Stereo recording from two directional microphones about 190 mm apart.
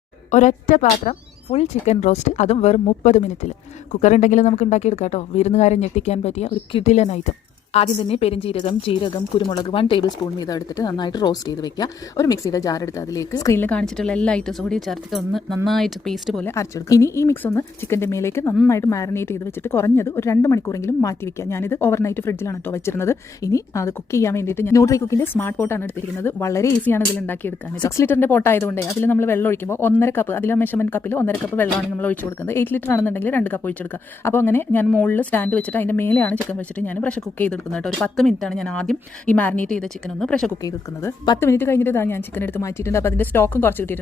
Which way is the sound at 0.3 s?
40° left (ahead or behind).